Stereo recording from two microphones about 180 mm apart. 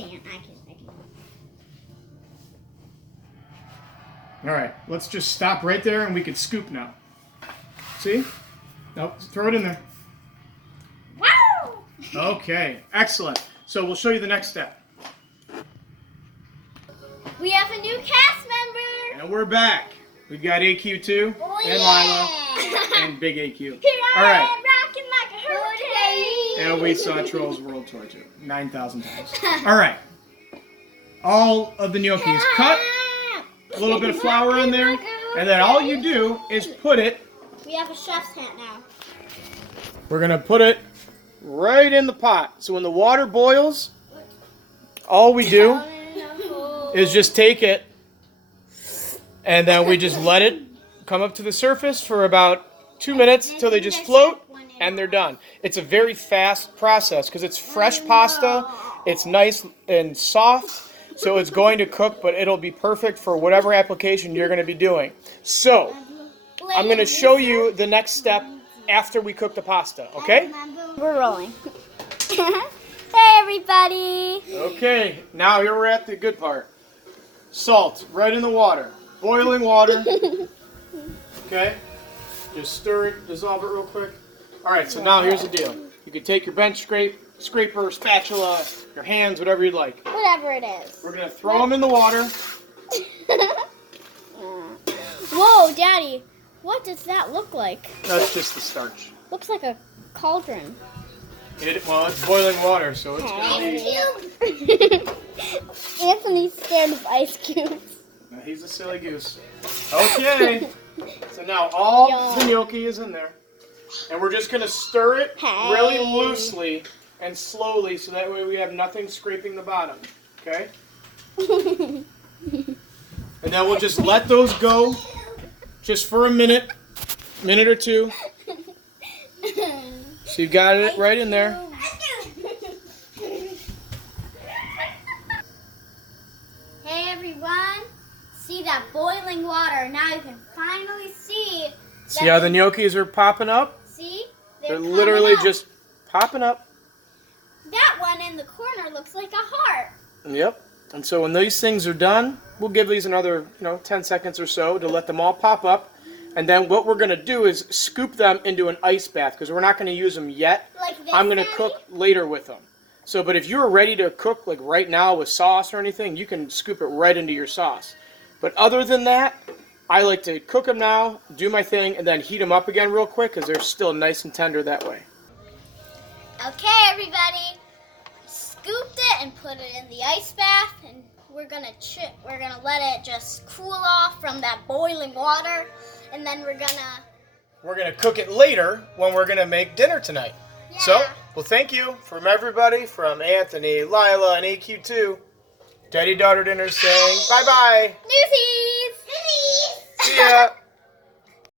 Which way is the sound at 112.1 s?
40° right (ahead or behind).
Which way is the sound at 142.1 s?
15° right (ahead or behind).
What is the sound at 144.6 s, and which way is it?
Speech, 15° right (ahead or behind).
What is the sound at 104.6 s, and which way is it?
A woman's voice, 45° right (ahead or behind).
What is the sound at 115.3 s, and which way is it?
Speech, 25° right (ahead or behind).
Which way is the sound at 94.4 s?
20° right (ahead or behind).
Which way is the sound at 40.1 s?
30° right (ahead or behind).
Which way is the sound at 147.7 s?
35° left (ahead or behind).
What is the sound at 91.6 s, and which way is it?
A woman's voice, 40° right (ahead or behind).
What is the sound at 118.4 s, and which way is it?
Speech, 25° right (ahead or behind).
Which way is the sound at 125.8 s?
30° right (ahead or behind).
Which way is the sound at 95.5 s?
35° right (ahead or behind).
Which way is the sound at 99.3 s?
35° right (ahead or behind).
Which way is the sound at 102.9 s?
35° right (ahead or behind).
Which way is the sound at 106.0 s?
20° right (ahead or behind).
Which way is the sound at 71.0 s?
5° right (ahead or behind).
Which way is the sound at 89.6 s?
40° right (ahead or behind).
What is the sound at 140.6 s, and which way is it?
Child singing, 25° left (ahead or behind).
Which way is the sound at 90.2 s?
25° right (ahead or behind).